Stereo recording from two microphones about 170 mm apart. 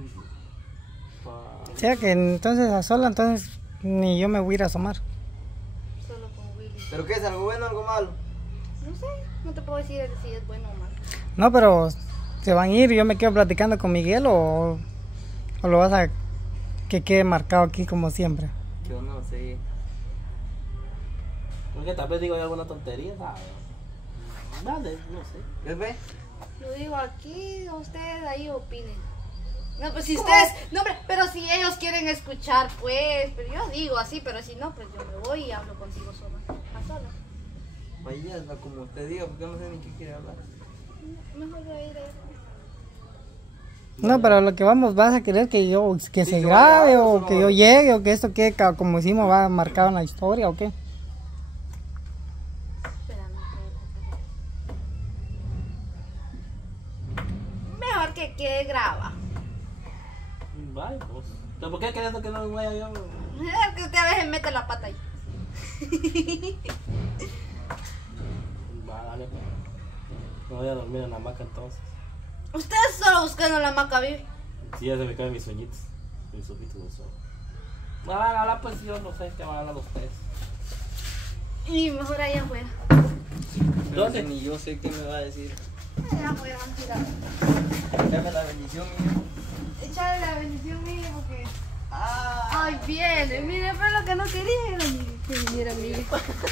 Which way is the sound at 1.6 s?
15° right (ahead or behind).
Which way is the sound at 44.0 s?
20° right (ahead or behind).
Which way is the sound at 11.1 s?
10° right (ahead or behind).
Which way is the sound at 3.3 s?
5° right (ahead or behind).